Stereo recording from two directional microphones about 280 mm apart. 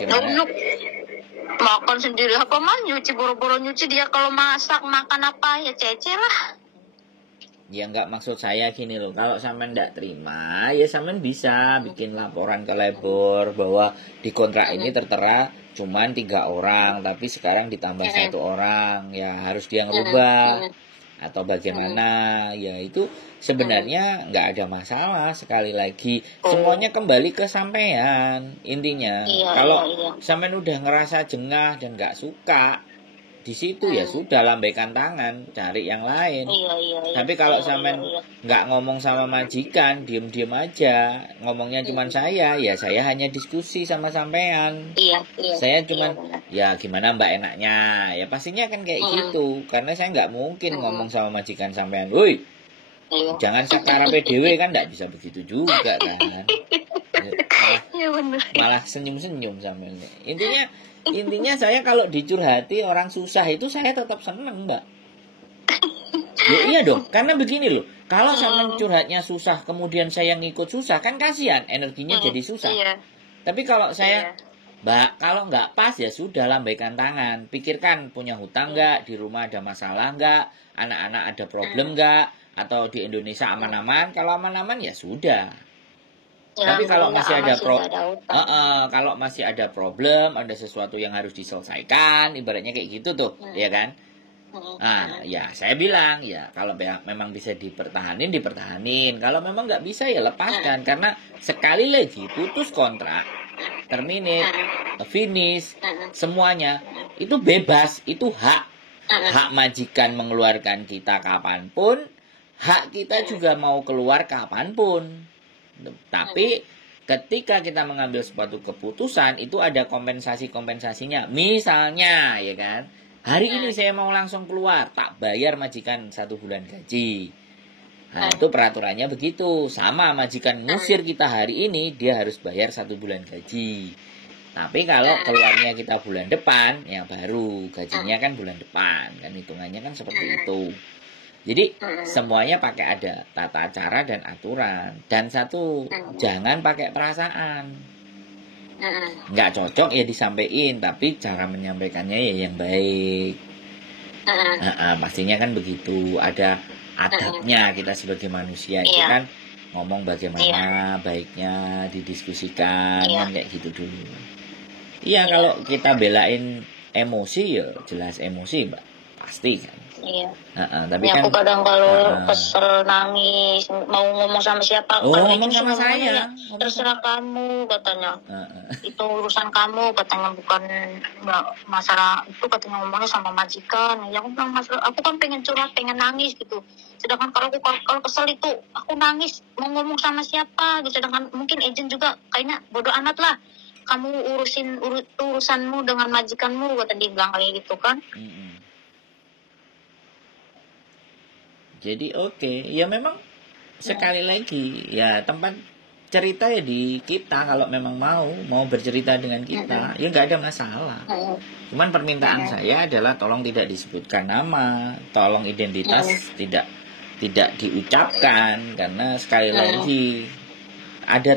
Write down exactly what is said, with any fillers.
Ya untuk makan sendiri apa mah nyuci boro-boro nyuci dia kalau masak makan apa ya Cece lah. Ya nggak maksud saya gini loh, kalau sampean nggak terima ya sampean bisa bikin laporan ke labor bahwa di kontrak ini tertera cuman tiga orang tapi sekarang ditambah satu orang ya harus dia ngerubah atau bagaimana ya itu sebenarnya nggak ada masalah. Sekali lagi semuanya kembali ke sampean intinya. Iya, kalau iya, iya. sampean udah ngerasa jengah dan nggak suka di situ hmm. ya sudah lambaikan tangan cari yang lain. Iya, iya, iya. Tapi kalau iya, sampean iya, iya. nggak ngomong sama majikan diem-diem aja ngomongnya cuman hmm. saya ya saya hanya diskusi sama sampean. Iya, iya. Saya cuman iya, ya gimana mbak enaknya ya pastinya kan kayak hmm. gitu karena saya nggak mungkin hmm. ngomong sama majikan sampean, woi iya. jangan secara P D W kan nggak bisa begitu juga kan. Malah, ya bener. malah senyum-senyum sampean. Intinya Intinya saya kalau dicurhati orang susah itu saya tetap seneng mbak. Ya, iya dong, karena begini loh. Kalau sampean curhatnya susah, kemudian saya ngikut susah, kan kasihan, energinya jadi susah. Iya. Tapi kalau saya, iya. mbak, kalau nggak pas ya sudah lambaikan tangan. Pikirkan punya hutang nggak, di rumah ada masalah nggak, anak-anak ada problem nggak, atau di Indonesia aman-aman. Kalau aman-aman ya sudah. Ya, tapi kalau masih ada pro, ada uh, uh, kalau masih ada problem, ada sesuatu yang harus diselesaikan, ibaratnya kayak gitu tuh, hmm. ya kan? Hmm. Nah, ya saya bilang ya kalau memang bisa dipertahanin, dipertahanin. Kalau memang nggak bisa ya lepaskan, hmm. karena sekali lagi putus kontrak, terminate, hmm. finish, hmm. semuanya itu bebas, itu hak, hmm. hak majikan mengeluarkan kita kapanpun, hak kita juga mau keluar kapanpun. Tapi ketika kita mengambil suatu keputusan itu ada kompensasi-kompensasinya. Misalnya ya kan, hari ini saya mau langsung keluar, tak bayar majikan satu bulan gaji. Nah itu peraturannya begitu. Sama majikan ngusir kita hari ini, dia harus bayar satu bulan gaji. Tapi kalau keluarnya kita bulan depan, ya baru gajinya kan bulan depan. Kan hitungannya kan seperti itu. Jadi semuanya pakai ada tata cara dan aturan. Dan satu, jangan pakai perasaan. Nggak cocok ya disampaikan, tapi cara menyampaikannya ya yang baik. Nah, nah, pastinya kan begitu. Ada adabnya kita sebagai manusia itu kan ngomong bagaimana baiknya didiskusikan kan kayak gitu dulu. Iya kalau kita belain emosi ya jelas emosi mbak, pasti kan. Iya. Uh-uh, tapi ya, kan, aku kadang kalau uh, kesel nangis mau ngomong sama siapa, oh, ngomong sama saya. Ya, terserah kamu katanya. Uh-uh. Itu urusan kamu katanya, bukan nggak masalah itu katanya, ngomongnya sama majikan. Ya aku bilang masalah, aku kan pengen curhat, pengen nangis gitu. Sedangkan kalau aku kalau kesel itu aku nangis mau ngomong sama siapa gitu. Sedangkan mungkin agent juga kayaknya bodoh amat lah. Kamu urusin ur, urusanmu dengan majikanmu kata dia bilang kayak gitu kan. Mm-hmm. Jadi oke, okay. ya memang sekali lagi ya tempat cerita ya di kita, kalau memang mau mau bercerita dengan kita ya nggak ada masalah. Cuman permintaan saya adalah tolong tidak disebutkan nama, tolong identitas tidak tidak diucapkan, karena sekali lagi ada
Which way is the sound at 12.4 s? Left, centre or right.
Right.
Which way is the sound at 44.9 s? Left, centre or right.
Left.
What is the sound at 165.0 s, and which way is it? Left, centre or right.
Speech, right.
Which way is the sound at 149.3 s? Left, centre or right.
Right.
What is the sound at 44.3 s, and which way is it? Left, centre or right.
Speech, right.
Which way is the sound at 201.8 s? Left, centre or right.
Right.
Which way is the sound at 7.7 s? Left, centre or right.
Right.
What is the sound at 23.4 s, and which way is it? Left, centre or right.
Speech, right.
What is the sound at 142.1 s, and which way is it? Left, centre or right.
Speech, right.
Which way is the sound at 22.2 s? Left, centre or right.
Right.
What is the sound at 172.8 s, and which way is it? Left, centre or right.
Speech, left.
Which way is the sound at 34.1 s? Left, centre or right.
Right.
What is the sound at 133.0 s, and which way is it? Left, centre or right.
Speech, right.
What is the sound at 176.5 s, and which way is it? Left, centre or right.
Speech, left.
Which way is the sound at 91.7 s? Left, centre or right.
Right.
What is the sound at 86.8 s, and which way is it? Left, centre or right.
Speech, right.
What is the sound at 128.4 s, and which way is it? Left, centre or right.
Speech, right.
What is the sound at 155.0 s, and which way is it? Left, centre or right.
Speech, right.